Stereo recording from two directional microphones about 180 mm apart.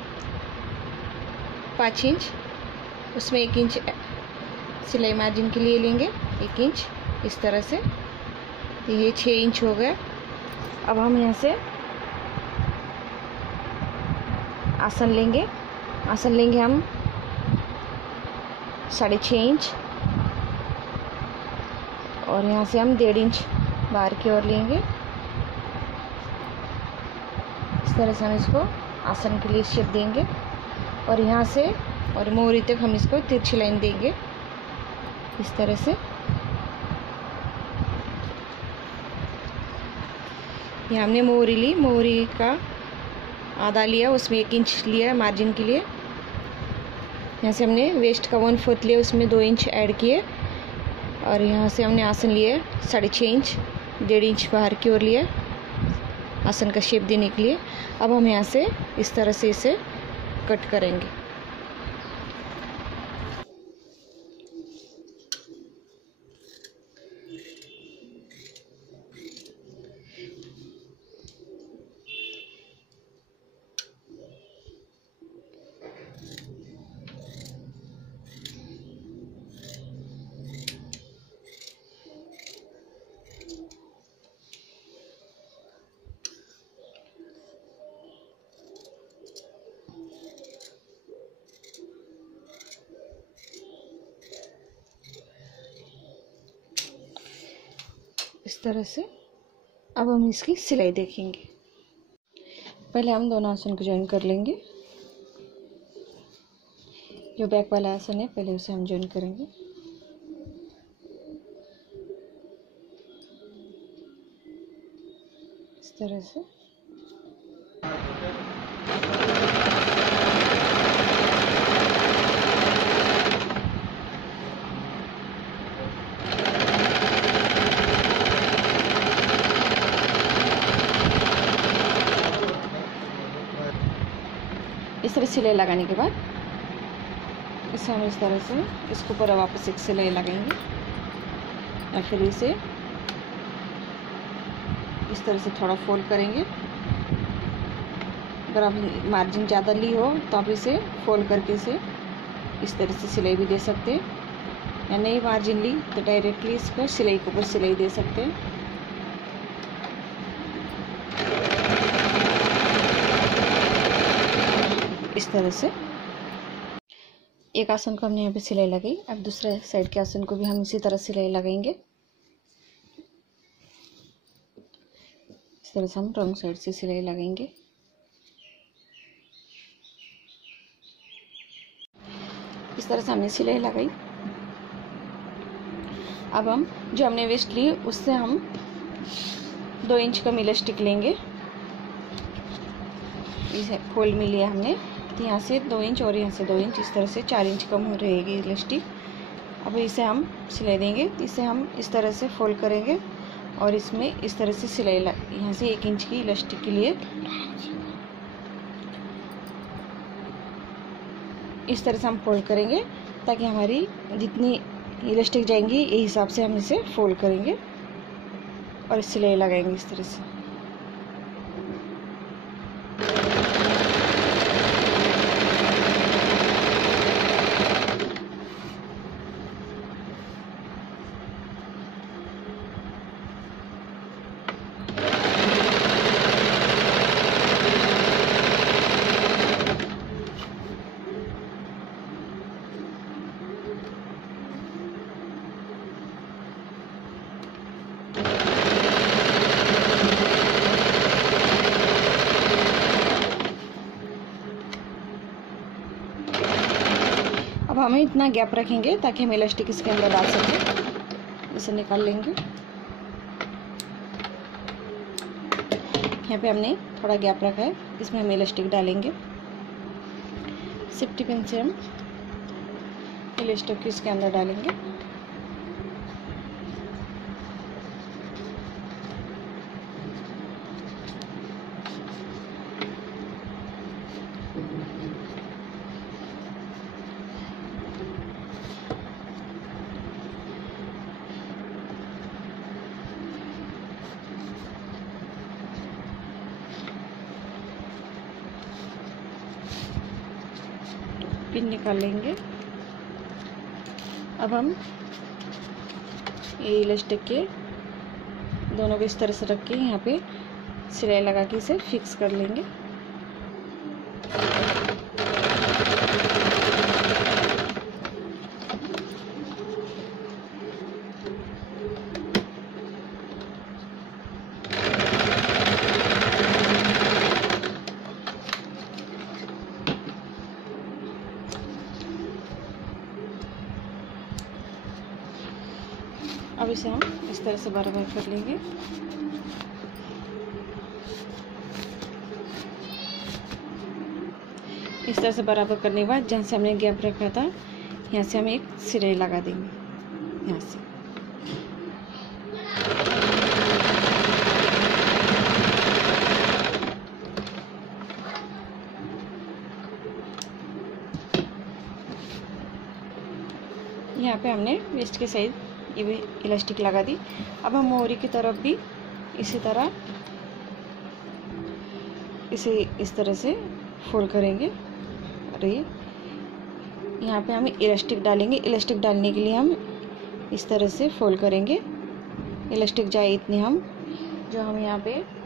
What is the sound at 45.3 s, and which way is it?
Speech, 45° right (ahead or behind).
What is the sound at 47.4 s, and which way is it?
Speech, 35° right (ahead or behind).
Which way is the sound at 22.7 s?
40° right (ahead or behind).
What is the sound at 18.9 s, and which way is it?
Speech, 40° right (ahead or behind).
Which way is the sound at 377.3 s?
35° right (ahead or behind).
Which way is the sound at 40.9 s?
45° right (ahead or behind).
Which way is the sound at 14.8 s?
40° right (ahead or behind).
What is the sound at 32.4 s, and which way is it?
Speech, 45° right (ahead or behind).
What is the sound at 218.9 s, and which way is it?
Speech, 40° right (ahead or behind).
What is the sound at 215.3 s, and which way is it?
Speech, 35° right (ahead or behind).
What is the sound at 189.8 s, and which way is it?
A woman's voice, 40° right (ahead or behind).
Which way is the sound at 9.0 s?
55° right (ahead or behind).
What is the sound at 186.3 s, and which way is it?
A woman's voice, 40° right (ahead or behind).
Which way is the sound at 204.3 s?
40° right (ahead or behind).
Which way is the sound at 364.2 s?
40° right (ahead or behind).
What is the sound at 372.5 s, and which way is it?
A woman's voice, 35° right (ahead or behind).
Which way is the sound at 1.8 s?
55° right (ahead or behind).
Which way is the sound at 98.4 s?
50° right (ahead or behind).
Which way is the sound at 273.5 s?
40° right (ahead or behind).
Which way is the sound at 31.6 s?
35° right (ahead or behind).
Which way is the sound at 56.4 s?
45° right (ahead or behind).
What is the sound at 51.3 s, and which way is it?
Speech, 40° right (ahead or behind).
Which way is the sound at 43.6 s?
45° right (ahead or behind).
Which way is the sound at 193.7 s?
40° right (ahead or behind).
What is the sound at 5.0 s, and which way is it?
Speech, 55° right (ahead or behind).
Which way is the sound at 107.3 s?
35° right (ahead or behind).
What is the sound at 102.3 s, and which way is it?
Speech, 35° right (ahead or behind).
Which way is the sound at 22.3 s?
30° right (ahead or behind).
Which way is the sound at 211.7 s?
40° right (ahead or behind).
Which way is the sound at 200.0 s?
45° right (ahead or behind).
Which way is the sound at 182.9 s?
40° right (ahead or behind).